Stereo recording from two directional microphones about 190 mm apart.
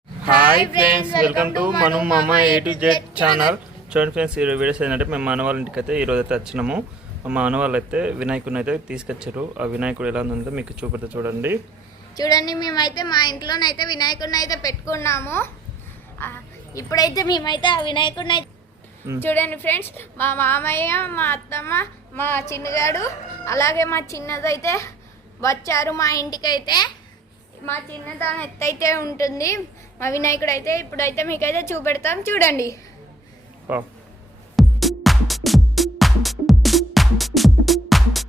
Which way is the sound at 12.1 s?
20° left (ahead or behind).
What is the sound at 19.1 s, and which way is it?
Speech, 15° right (ahead or behind).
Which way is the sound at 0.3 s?
25° left (ahead or behind).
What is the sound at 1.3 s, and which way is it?
Speech, 10° right (ahead or behind).